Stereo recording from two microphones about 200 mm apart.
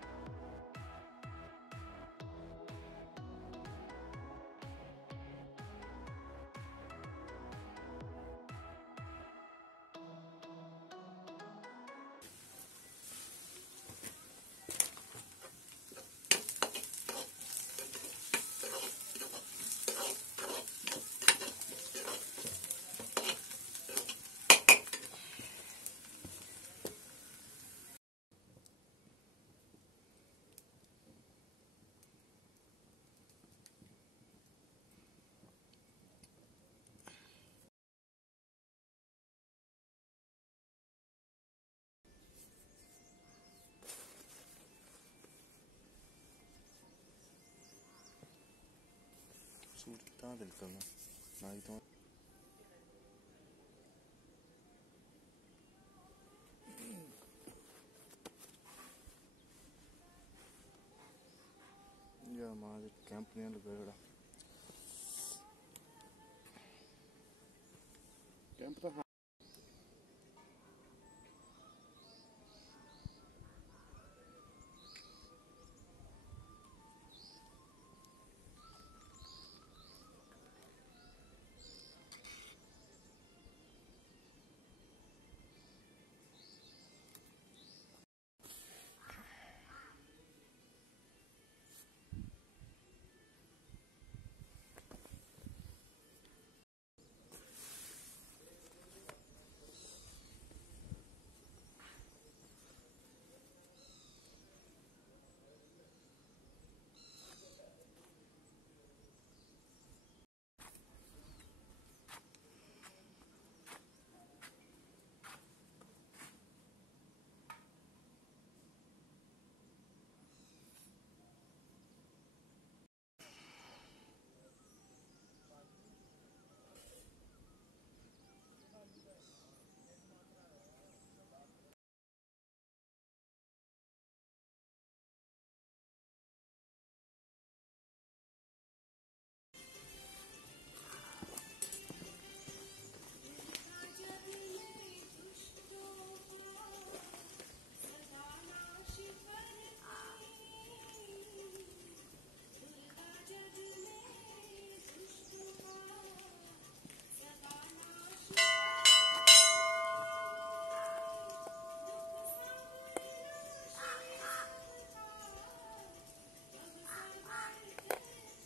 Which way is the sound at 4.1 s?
Centre (ahead or behind).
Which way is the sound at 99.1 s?
Centre (ahead or behind).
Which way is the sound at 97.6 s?
Centre (ahead or behind).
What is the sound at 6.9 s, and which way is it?
Music, centre (ahead or behind).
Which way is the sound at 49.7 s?
Centre (ahead or behind).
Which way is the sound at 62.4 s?
5° right (ahead or behind).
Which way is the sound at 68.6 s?
30° right (ahead or behind).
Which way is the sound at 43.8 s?
Centre (ahead or behind).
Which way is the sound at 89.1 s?
Centre (ahead or behind).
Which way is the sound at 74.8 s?
50° right (ahead or behind).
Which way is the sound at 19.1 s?
Centre (ahead or behind).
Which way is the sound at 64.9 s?
25° left (ahead or behind).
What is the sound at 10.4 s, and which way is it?
Music, centre (ahead or behind).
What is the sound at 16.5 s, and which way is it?
Stir, centre (ahead or behind).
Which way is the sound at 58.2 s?
Centre (ahead or behind).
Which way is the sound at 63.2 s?
5° left (ahead or behind).